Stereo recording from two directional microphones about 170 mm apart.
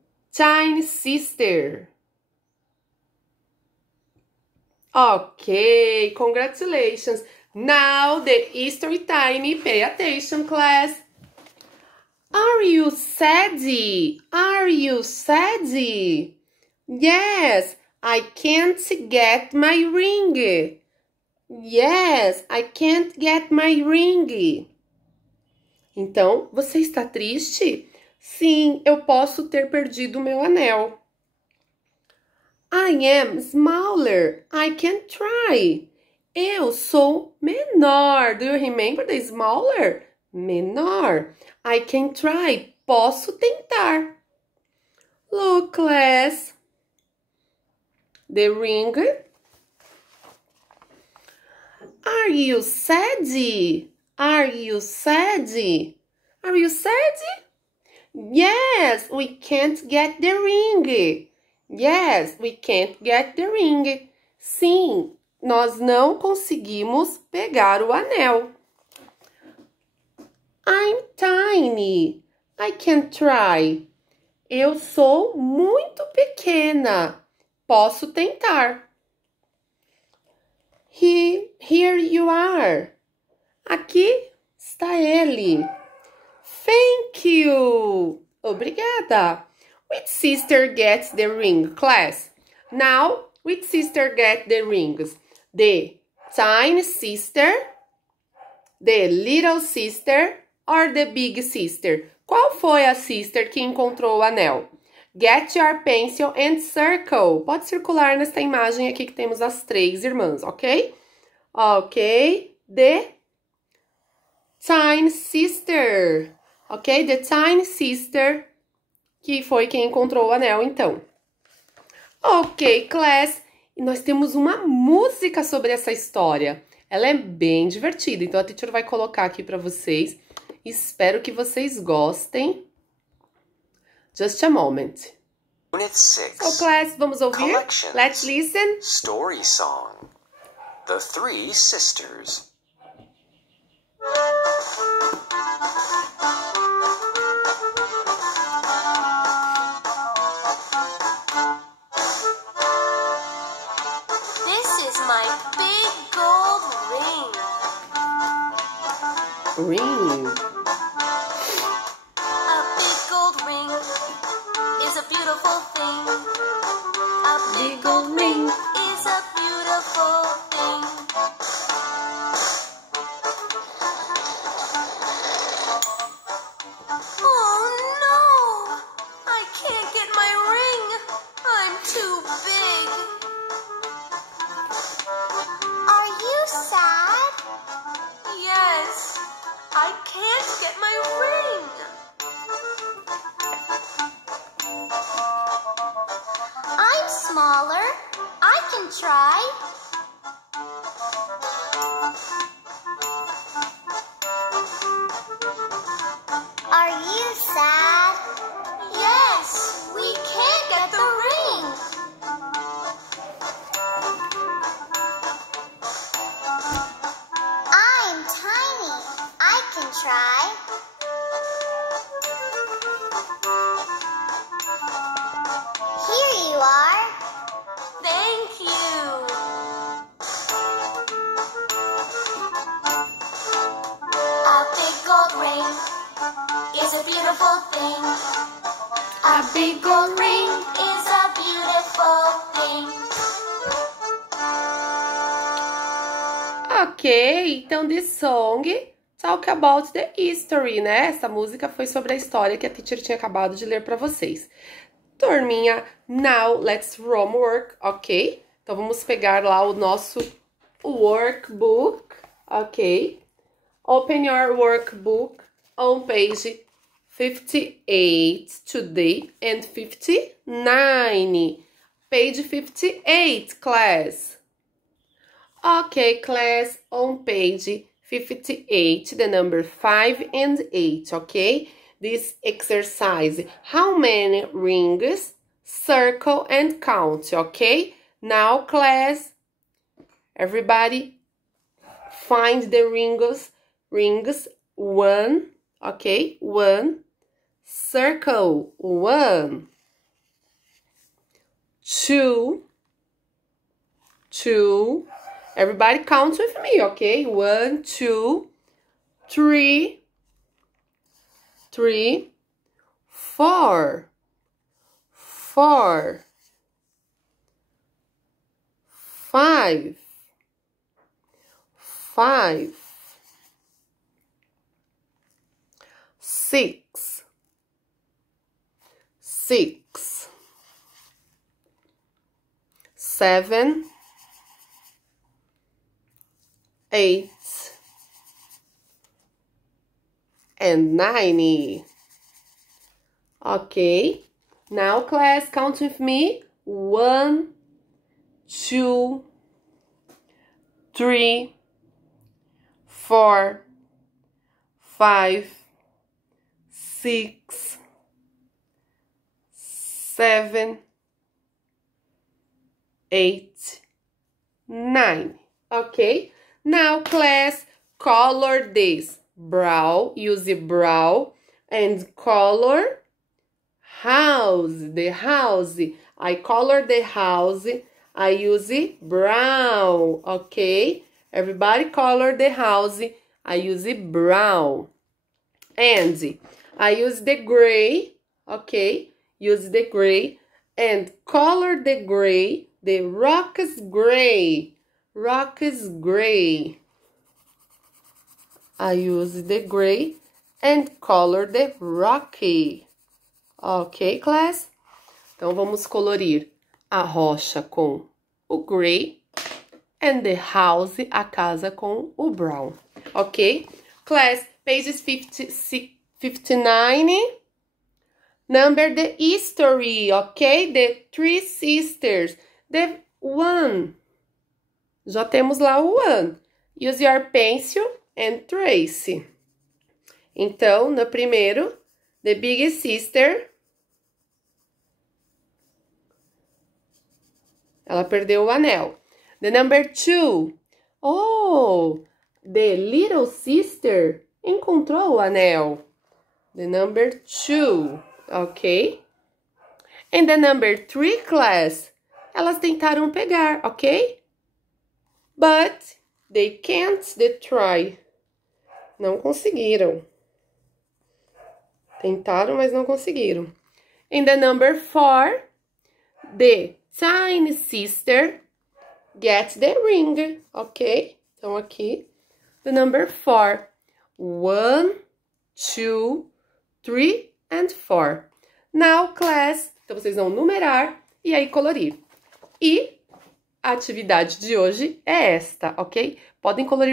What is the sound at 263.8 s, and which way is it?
A woman's voice, 10° right (ahead or behind).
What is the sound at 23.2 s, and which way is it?
A woman's voice, centre (ahead or behind).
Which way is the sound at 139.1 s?
20° left (ahead or behind).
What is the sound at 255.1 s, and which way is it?
A woman's voice, 5° right (ahead or behind).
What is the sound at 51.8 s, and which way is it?
A woman's voice, centre (ahead or behind).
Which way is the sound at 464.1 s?
5° right (ahead or behind).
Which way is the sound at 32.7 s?
Centre (ahead or behind).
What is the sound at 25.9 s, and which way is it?
A woman's voice, centre (ahead or behind).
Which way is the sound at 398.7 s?
Centre (ahead or behind).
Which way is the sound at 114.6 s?
Centre (ahead or behind).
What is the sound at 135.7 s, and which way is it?
A woman's voice, 20° left (ahead or behind).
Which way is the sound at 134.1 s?
5° right (ahead or behind).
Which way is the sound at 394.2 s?
Centre (ahead or behind).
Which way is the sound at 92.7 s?
Centre (ahead or behind).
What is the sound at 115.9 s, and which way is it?
A woman's voice, centre (ahead or behind).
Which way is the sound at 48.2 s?
5° right (ahead or behind).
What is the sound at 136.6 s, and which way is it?
A woman's voice, centre (ahead or behind).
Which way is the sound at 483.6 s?
5° right (ahead or behind).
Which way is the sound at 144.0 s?
20° left (ahead or behind).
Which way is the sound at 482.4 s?
Centre (ahead or behind).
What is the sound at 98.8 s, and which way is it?
A woman's voice, centre (ahead or behind).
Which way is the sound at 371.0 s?
Centre (ahead or behind).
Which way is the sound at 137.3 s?
20° left (ahead or behind).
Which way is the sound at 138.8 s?
20° left (ahead or behind).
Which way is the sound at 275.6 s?
5° right (ahead or behind).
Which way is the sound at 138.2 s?
Centre (ahead or behind).